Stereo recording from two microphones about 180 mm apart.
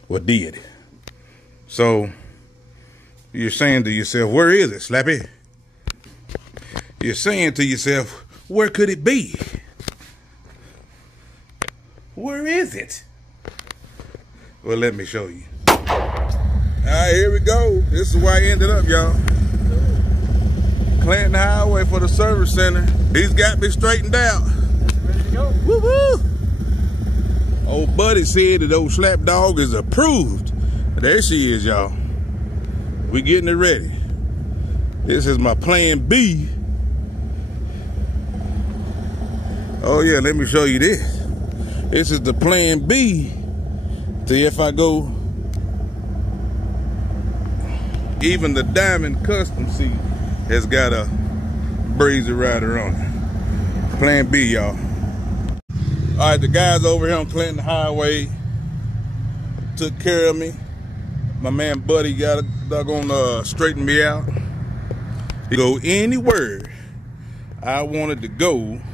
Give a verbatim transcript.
or did. So you're saying to yourself, where is it, Slappy? You're saying to yourself, where could it be? Where is it? Well, let me show you. All right, here we go. This is where I ended up, y'all. Clanton Highway for the service center. He's got me straightened out. Ready to go. Woo woo. Old buddy said that old Slap Dog is approved. There she is, y'all. We getting it ready. This is my plan B. Oh yeah, let me show you this. This is the plan B to if I go even the Diamond Custom seat has got a Breezy Rider on it. Plan B, y'all. All right, the guys over here on Clanton Highway took care of me. My man Buddy got a doggone uh, straighten me out. He go anywhere I wanted to go.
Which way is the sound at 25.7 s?
Centre (ahead or behind).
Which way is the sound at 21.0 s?
10° left (ahead or behind).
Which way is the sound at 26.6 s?
90° right.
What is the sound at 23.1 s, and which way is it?
Speech, centre (ahead or behind).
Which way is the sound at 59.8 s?
15° right (ahead or behind).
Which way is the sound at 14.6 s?
5° right (ahead or behind).